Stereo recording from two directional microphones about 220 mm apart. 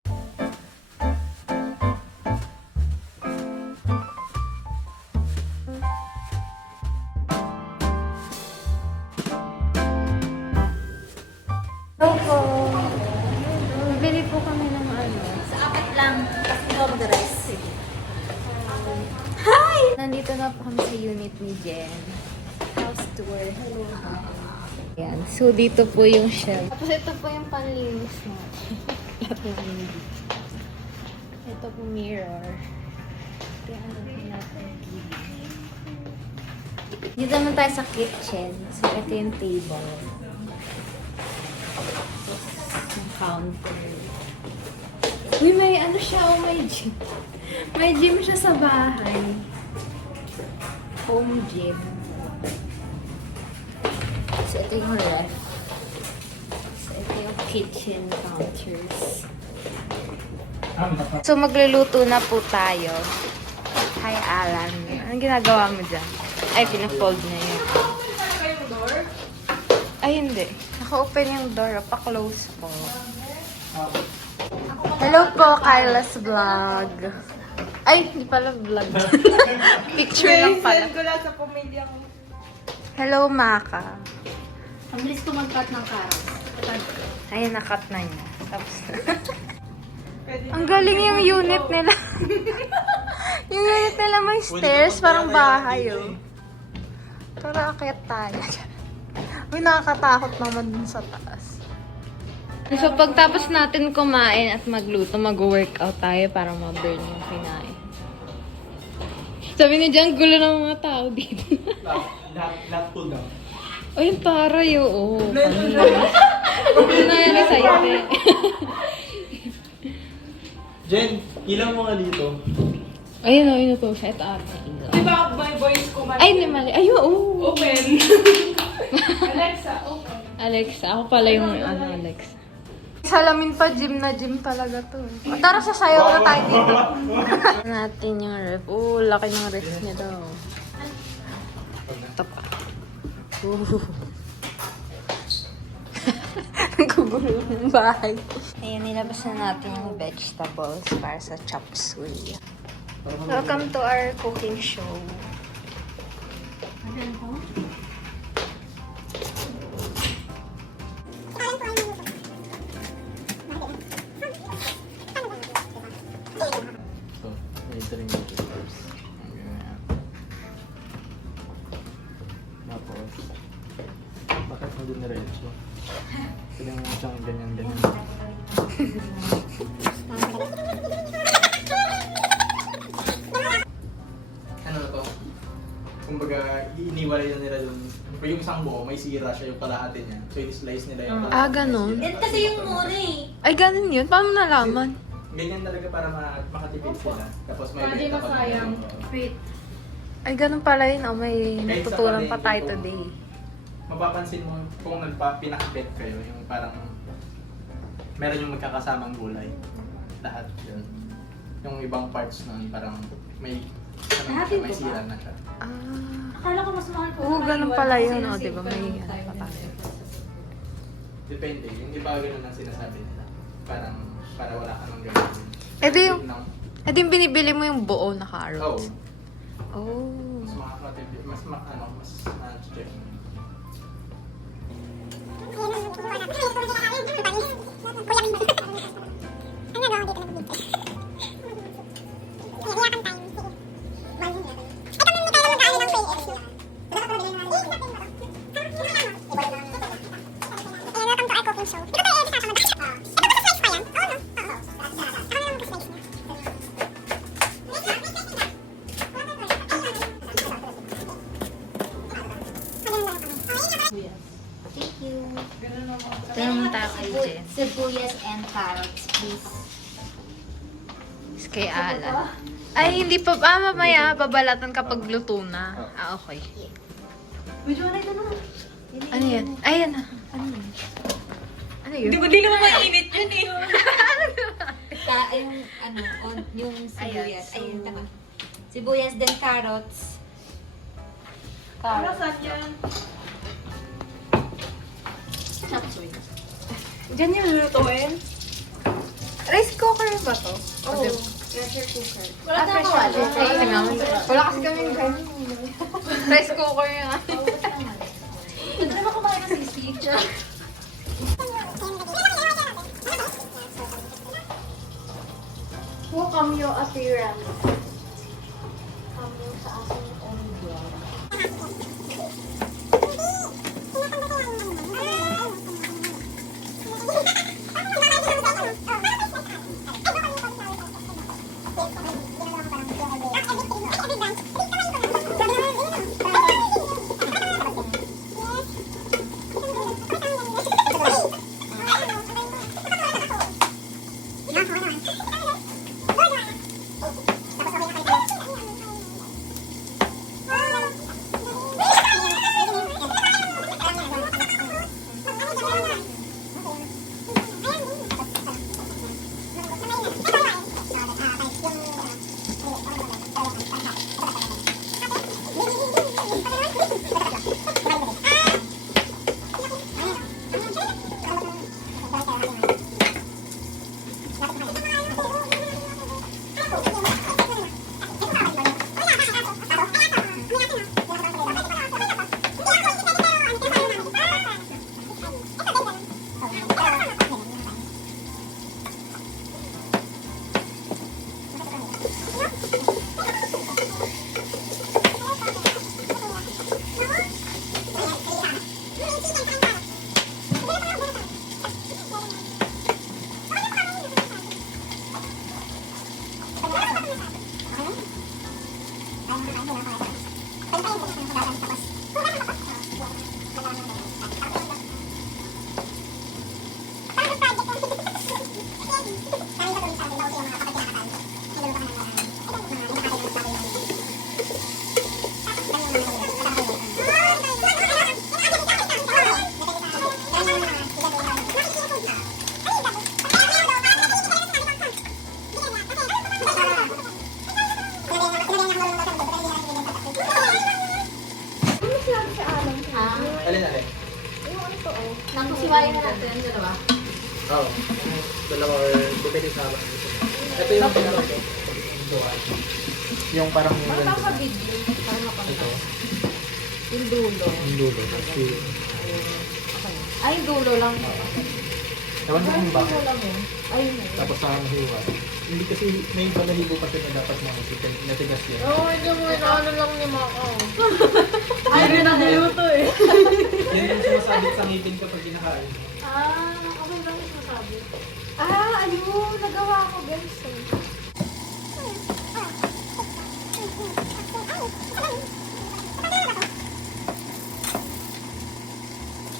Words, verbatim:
Bibili po kami ng ano. Sa apat lang. Kasi love the rest. Hi! Nandito na po kami sa unit ni Jen. House tour. Hello. Ayan. So, dito po yung shelf. Tapos ito po yung panlinis natin. Ito po mirror. Kaya ano po natin. Dito naman tayo sa kitchen. So, ito yung table. Counter. Uy, may ano siya, oh, may gym. May gym siya sa bahay. Home gym. So, ito yung ref. So, ito yung kitchen counters. So, magluluto na po tayo. Hi, Alan. Anong ginagawa mo dyan? Ay, pinafold na yun. Ay, hindi. Naka-open yung door. Pa-close po. Hello po, Kyla's vlog. Ay, hindi pala vlog. Picture lang pala. Send ko lang sa pamilya ko. Hello, Maka. Ang bilis ko mag-cut ng carrots. Ayun, na-cut na niya. Tapos ang galing yung unit nila. Yung unit nila may stairs. Parang bahay, oh. Tara, akyat tayo. Uy, nakakatakot naman dun sa taas. So, pagtapos natin kumain at magluto, mag-workout tayo para ma-burn yung kinain. Sabi ni Jan, gulo ng mga tao dito. Lahat full daw. Ay, yung taray, oo. Ano na yan, excited. Jen, ilang mga dito? Ayun o, yun ito. Set up. Diba, by voice ko man? Ay, hindi mali. Ayun, oo. Open. Alexa, open. Alexa, ako pala yung ano, Alexa. Salamin pa, gym na gym talaga to. O, tara, sasayaw na tayo dito. Natin yung ref. Oo, laki ng ref niya daw. Ito pa. Oo. Nagkugulo ng bahay. Ayan, nilabas na natin yung vegetables para sa chop suey. Welcome to our cooking show. Ayan po. Bakit mo din diretso? Pwede mo siyang ganyan-ganyan. Ano na to? Kumbaga, iniwalay na nila dun. Pero yung isang buo, may sira siya yung kalahati niya. So, i-slice nila yung kalahati. Ah, ganun? Yan kasi yung muna eh. Ay, ganun yun? Paano nalaman? Ganyan talaga para makatipid sila. Tapos may benta pa sayang. Wait. Ay, ganun pala yun. Oh, may natutunan pa tayo today. Mapapansin mo kung nagpa-pinakbet kayo, yung parang meron yung magkakasamang gulay. Lahat yun. Yung ibang parts nun, parang may ano siya, may sira na siya. Ah. Akala ko mas mahal po. Oo, ganun pala yun. O, diba? May patay. Depende. Yung iba ganun ang sinasabi nila. Parang, para wala ka nang gawin. Eh di yung, eh di yung binibili mo yung buo na carrots? Oo. Oh. Mas makakatipid. Mas, ma, ano, mas ma-check. Thank you. Pero tayo kay Jen. Sibuyas and carrots, please. Is kay Alan. Ay, hindi pa. Ah, mamaya. Babalatan kapag luto na. Ah, okay. Medyo na ito na. Ano yan? Ayan na. Ano yun? Ano yun? Hindi ko naman mainit yun eh. Ka, yung, ano, on, yung sibuyas. Ayun, tama. Sibuyas, then carrots. Carrots. Ano saan yan? Chop suey. Diyan yung lulutuin? Rice cooker ba to? Oo. Oh, pressure cooker. Wala ah, pressure cooker. Tingnan mo. Wala kasi kami rice cooker nga. Ito naman kumain ng sisig. Who kamyo appearance? Kamyo sa aking own vlog. Nakusiwain na natin yung dalawa? Oo. Dalawa or depende sa abang. Ito yung pinarap ko. Yung parang yung parang mapabidyo. Parang mapagito. Yung dulo. Yung dulo. Okay. Ay, yung dulo lang. Ewan mo yung bakit. Tapos sa hiwa. Hindi kasi may balahibo kasi na dapat mo chicken. Natigas yan. Oo, hindi mo inaano lang ni Mako. Ay, rin ang niluto eh. Yan yung sumasabit sa ngipin kapag kinakain. Ah, ako lang yung sumasabit. Ah, ayun. Nagawa ko guys.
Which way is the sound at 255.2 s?
Centre (ahead or behind).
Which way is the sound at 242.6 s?
5° left (ahead or behind).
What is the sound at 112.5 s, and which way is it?
A woman's voice, 5° right (ahead or behind).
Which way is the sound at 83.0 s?
10° left (ahead or behind).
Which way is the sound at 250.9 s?
5° left (ahead or behind).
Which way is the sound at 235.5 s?
5° left (ahead or behind).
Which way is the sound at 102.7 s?
5° right (ahead or behind).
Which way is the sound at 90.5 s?
5° left (ahead or behind).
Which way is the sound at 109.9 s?
5° right (ahead or behind).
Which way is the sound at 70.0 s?
Centre (ahead or behind).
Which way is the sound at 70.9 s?
15° left (ahead or behind).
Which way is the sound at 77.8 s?
20° left (ahead or behind).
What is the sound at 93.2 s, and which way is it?
A woman's voice, 15° left (ahead or behind).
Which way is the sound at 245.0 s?
10° left (ahead or behind).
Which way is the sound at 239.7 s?
5° left (ahead or behind).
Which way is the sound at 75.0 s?
10° left (ahead or behind).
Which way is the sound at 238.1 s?
5° left (ahead or behind).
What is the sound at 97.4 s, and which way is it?
A woman's voice, 10° left (ahead or behind).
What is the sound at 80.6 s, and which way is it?
A woman's voice, 5° left (ahead or behind).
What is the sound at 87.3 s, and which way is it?
A woman's voice, 10° left (ahead or behind).